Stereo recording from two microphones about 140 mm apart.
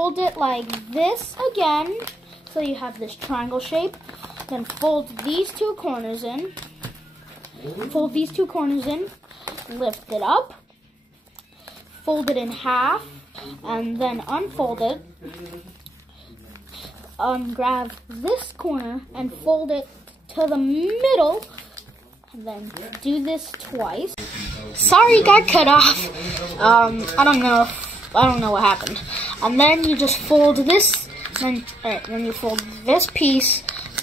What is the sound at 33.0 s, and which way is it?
Speech, 10° left (ahead or behind).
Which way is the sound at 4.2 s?
10° right (ahead or behind).